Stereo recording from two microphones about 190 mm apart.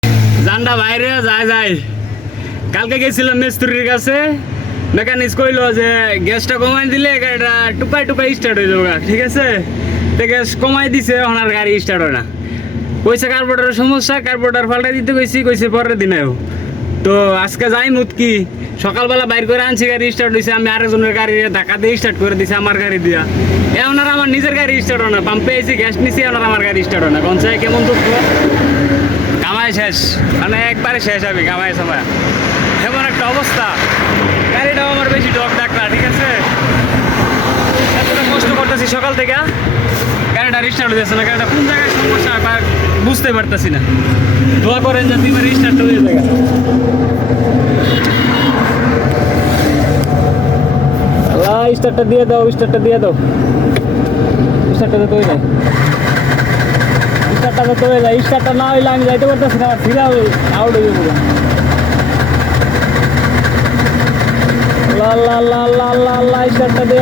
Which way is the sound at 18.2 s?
55° right (ahead or behind).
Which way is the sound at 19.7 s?
5° right (ahead or behind).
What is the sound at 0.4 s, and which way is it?
Speech, 5° right (ahead or behind).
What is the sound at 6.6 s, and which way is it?
Speech, 20° left (ahead or behind).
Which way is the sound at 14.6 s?
15° left (ahead or behind).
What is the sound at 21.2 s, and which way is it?
Speech, 10° right (ahead or behind).